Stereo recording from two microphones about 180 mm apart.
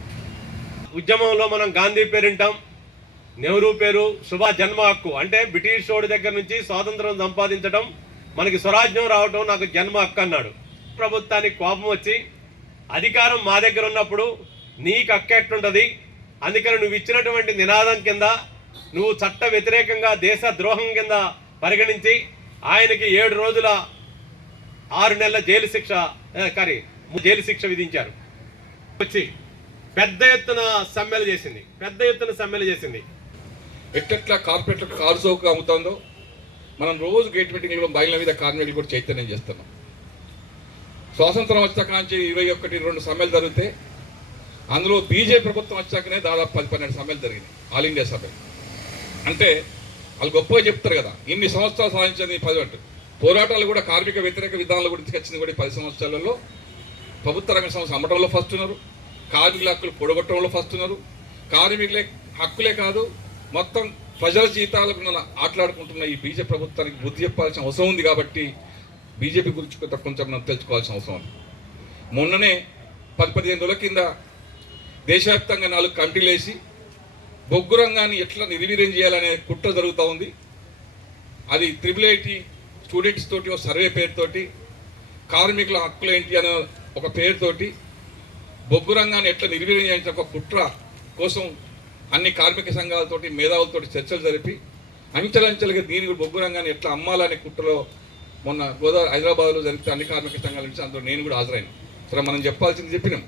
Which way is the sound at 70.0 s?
50° right (ahead or behind).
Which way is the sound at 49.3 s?
45° right (ahead or behind).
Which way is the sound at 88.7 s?
50° right (ahead or behind).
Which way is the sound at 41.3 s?
45° right (ahead or behind).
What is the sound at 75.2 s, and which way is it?
A man's voice, 50° right (ahead or behind).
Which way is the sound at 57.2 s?
50° right (ahead or behind).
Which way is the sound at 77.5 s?
60° right (ahead or behind).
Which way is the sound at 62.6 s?
55° right (ahead or behind).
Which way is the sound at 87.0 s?
50° right (ahead or behind).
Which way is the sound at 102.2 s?
40° right (ahead or behind).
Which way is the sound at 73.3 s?
45° right (ahead or behind).